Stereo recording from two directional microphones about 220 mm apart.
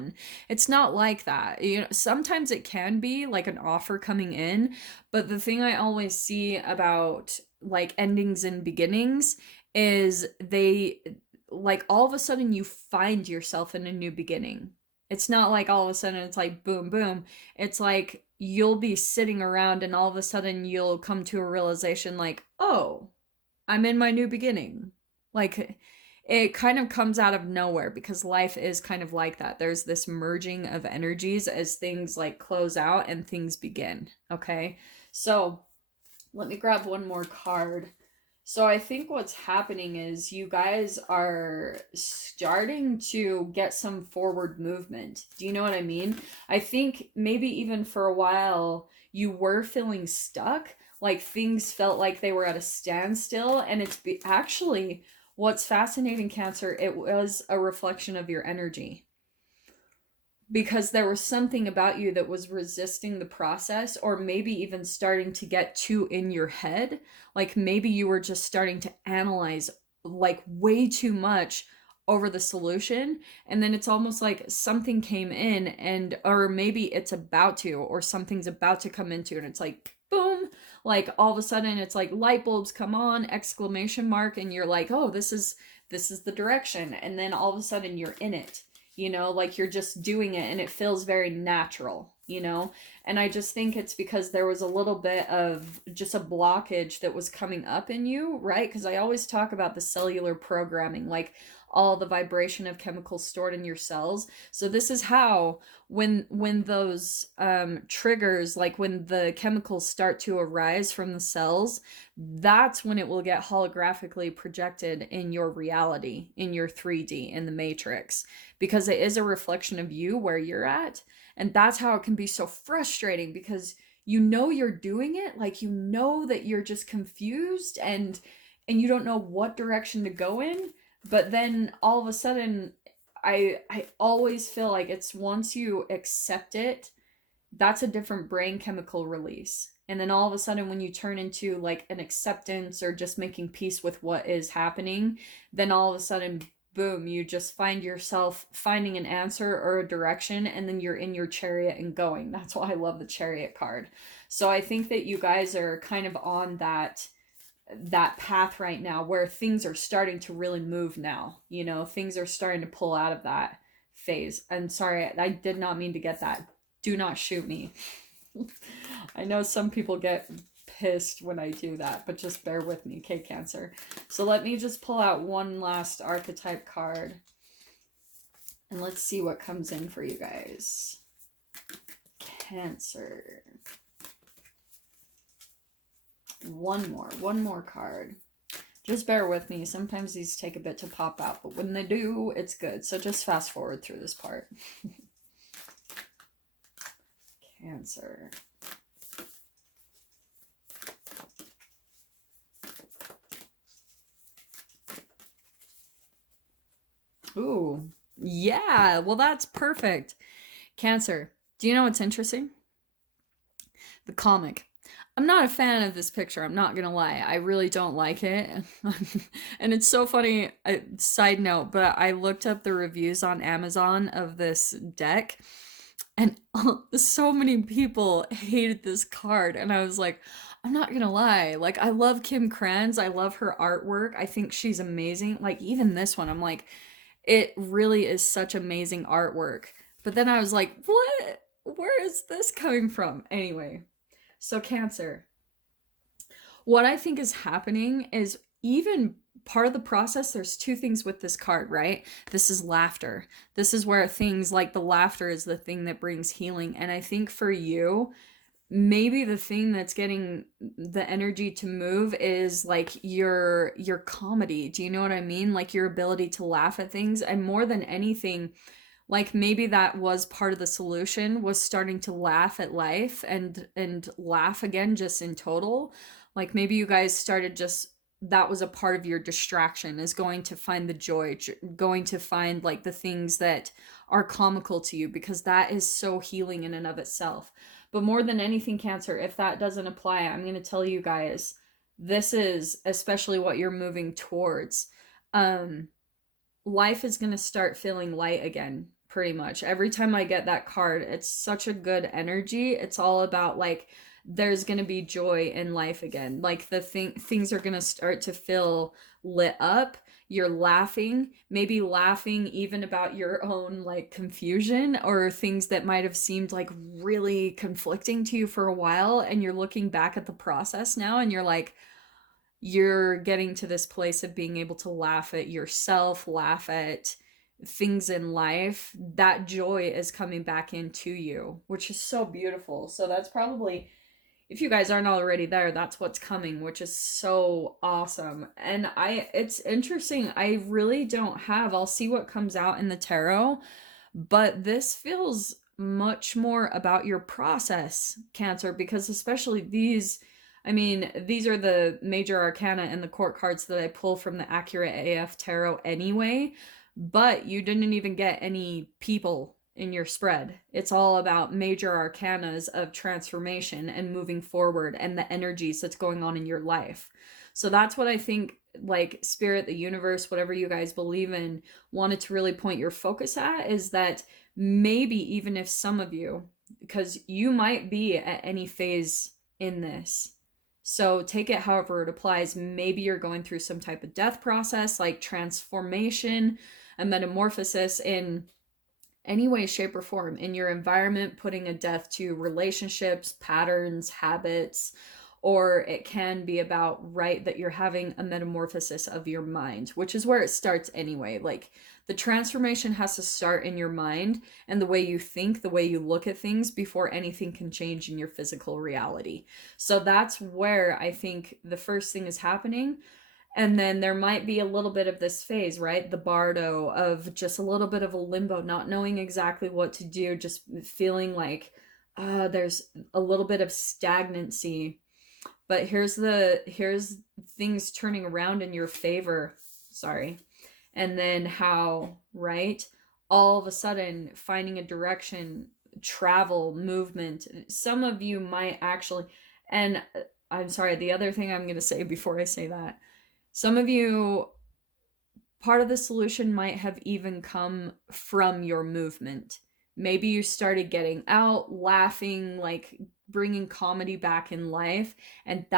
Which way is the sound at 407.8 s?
40° right (ahead or behind).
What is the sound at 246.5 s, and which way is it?
A woman's voice, 45° right (ahead or behind).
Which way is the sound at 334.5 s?
45° right (ahead or behind).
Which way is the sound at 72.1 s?
45° right (ahead or behind).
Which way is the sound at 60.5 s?
40° right (ahead or behind).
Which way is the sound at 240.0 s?
45° right (ahead or behind).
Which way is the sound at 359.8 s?
40° right (ahead or behind).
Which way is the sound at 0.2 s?
45° right (ahead or behind).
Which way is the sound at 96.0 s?
35° right (ahead or behind).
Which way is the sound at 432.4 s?
40° right (ahead or behind).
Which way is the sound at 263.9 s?
45° right (ahead or behind).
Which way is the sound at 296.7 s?
45° right (ahead or behind).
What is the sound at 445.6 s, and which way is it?
Speech, 40° right (ahead or behind).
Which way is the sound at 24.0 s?
45° right (ahead or behind).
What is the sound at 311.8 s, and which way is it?
Speech, 45° right (ahead or behind).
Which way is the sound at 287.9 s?
35° right (ahead or behind).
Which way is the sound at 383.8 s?
45° right (ahead or behind).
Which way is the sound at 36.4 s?
35° right (ahead or behind).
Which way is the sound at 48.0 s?
40° right (ahead or behind).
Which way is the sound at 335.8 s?
45° right (ahead or behind).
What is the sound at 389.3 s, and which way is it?
Speech, 40° right (ahead or behind).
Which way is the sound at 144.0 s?
35° right (ahead or behind).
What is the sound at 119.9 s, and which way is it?
Speech, 40° right (ahead or behind).